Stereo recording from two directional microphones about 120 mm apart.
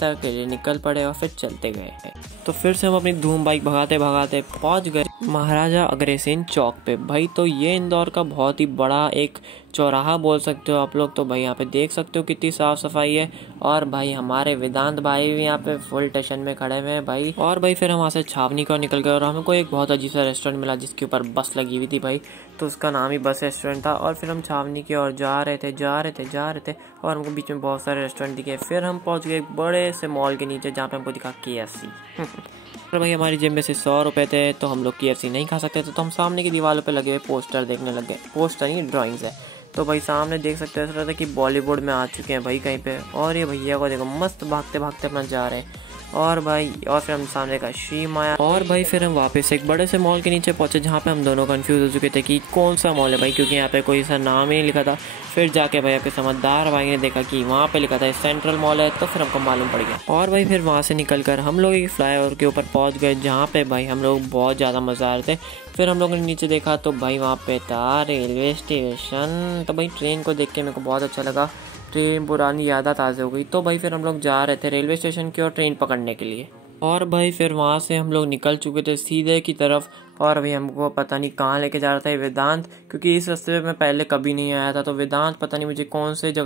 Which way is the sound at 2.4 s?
75° right (ahead or behind).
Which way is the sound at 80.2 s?
25° right (ahead or behind).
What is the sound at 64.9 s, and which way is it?
Speech, 55° right (ahead or behind).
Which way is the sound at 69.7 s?
45° right (ahead or behind).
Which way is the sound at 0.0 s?
45° right (ahead or behind).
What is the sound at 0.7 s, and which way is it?
Speech, 55° right (ahead or behind).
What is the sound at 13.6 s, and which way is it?
Speech, 40° right (ahead or behind).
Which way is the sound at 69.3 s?
30° right (ahead or behind).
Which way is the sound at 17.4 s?
75° right (ahead or behind).